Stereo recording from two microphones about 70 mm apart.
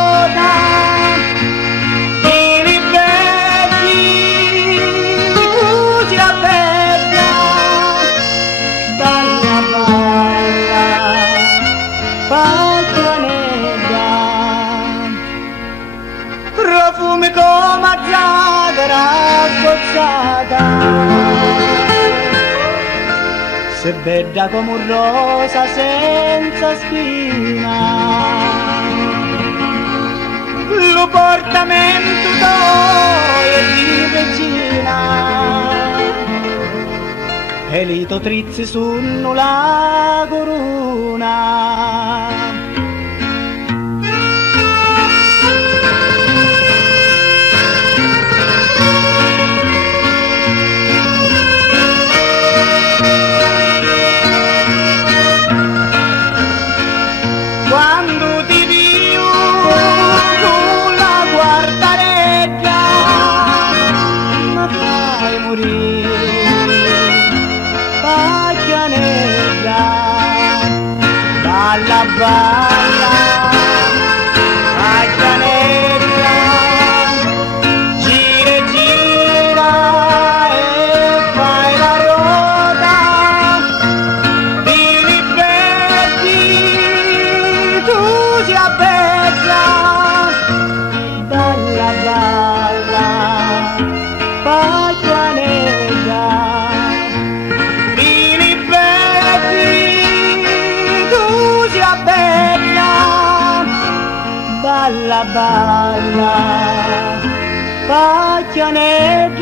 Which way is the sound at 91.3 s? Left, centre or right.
Right.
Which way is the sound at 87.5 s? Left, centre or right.
Right.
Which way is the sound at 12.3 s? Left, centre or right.
Right.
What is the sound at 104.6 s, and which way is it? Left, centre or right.
Music, right.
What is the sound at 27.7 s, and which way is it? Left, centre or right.
Music, right.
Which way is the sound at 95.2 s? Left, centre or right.
Right.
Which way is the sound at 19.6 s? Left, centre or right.
Right.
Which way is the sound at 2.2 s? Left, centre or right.
Right.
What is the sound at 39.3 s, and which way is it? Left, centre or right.
Music, right.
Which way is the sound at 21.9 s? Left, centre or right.
Right.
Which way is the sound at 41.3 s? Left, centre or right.
Right.